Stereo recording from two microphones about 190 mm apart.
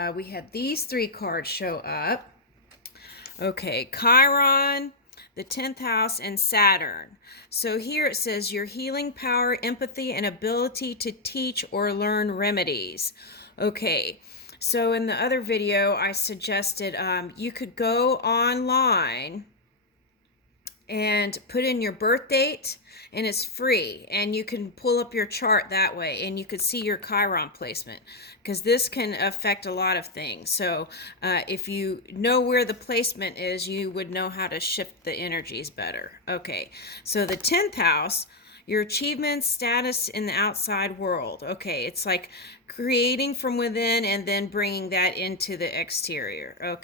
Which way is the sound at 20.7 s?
60° left (ahead or behind).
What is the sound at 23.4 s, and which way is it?
Speech, 55° left (ahead or behind).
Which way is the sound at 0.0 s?
55° left (ahead or behind).